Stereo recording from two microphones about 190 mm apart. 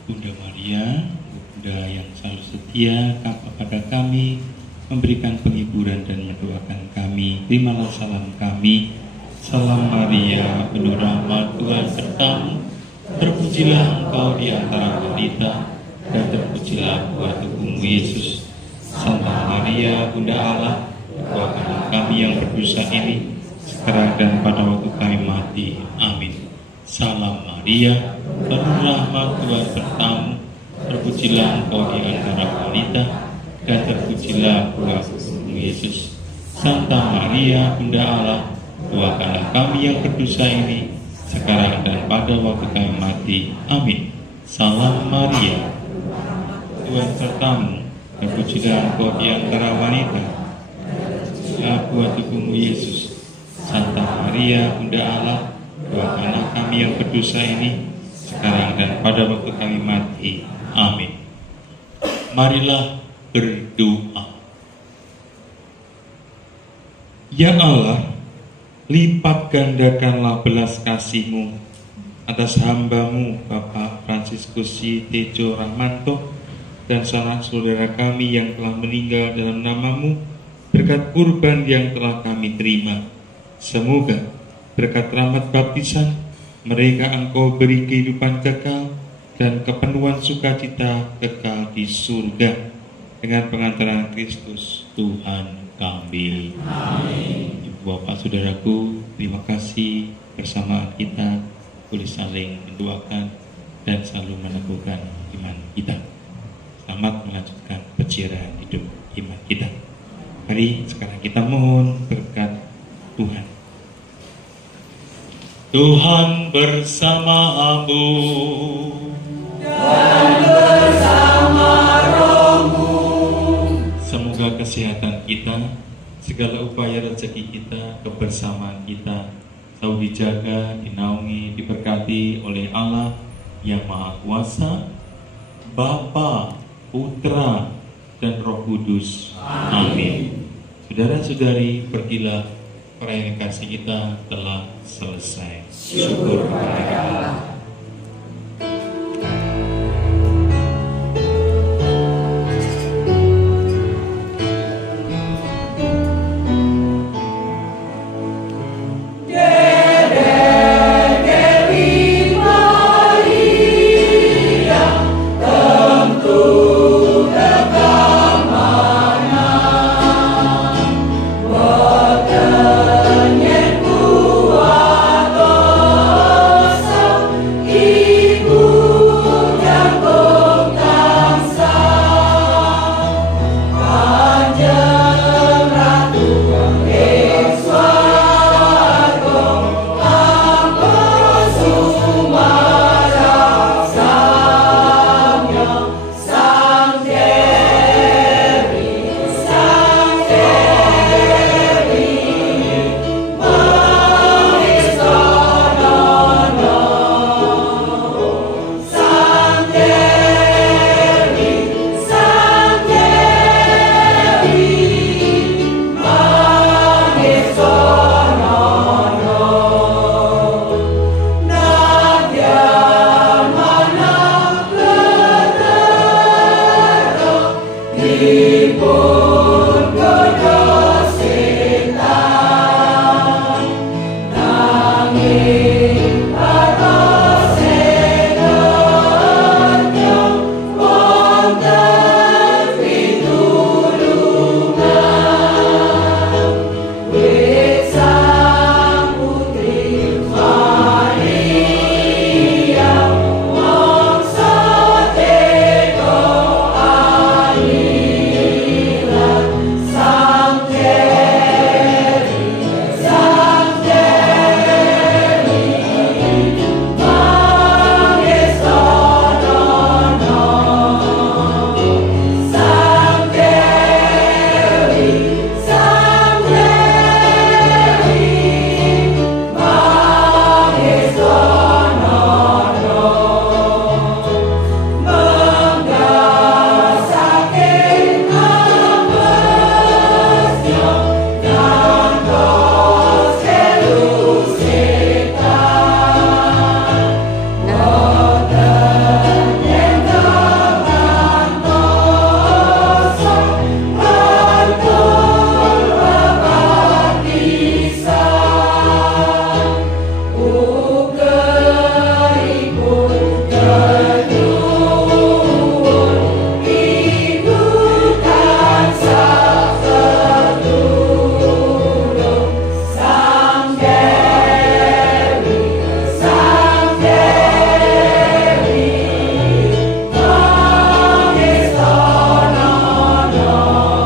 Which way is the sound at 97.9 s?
40° right (ahead or behind).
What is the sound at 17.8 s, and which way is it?
A man's voice, 35° right (ahead or behind).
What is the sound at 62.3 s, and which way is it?
Speech, 40° right (ahead or behind).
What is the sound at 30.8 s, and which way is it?
A man's voice, 40° right (ahead or behind).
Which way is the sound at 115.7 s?
40° right (ahead or behind).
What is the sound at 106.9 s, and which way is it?
A man's voice, 45° right (ahead or behind).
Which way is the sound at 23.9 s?
40° right (ahead or behind).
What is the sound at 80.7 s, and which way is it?
A man's voice, 45° right (ahead or behind).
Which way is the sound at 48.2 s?
45° right (ahead or behind).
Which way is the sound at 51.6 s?
45° right (ahead or behind).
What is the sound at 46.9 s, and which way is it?
A man's voice, 45° right (ahead or behind).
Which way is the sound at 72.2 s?
40° right (ahead or behind).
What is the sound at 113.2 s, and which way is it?
A man's voice, 45° right (ahead or behind).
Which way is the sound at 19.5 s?
35° right (ahead or behind).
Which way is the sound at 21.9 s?
40° right (ahead or behind).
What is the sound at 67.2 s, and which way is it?
A man's voice, 40° right (ahead or behind).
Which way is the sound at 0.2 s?
40° right (ahead or behind).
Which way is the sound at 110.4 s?
40° right (ahead or behind).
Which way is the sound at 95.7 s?
40° right (ahead or behind).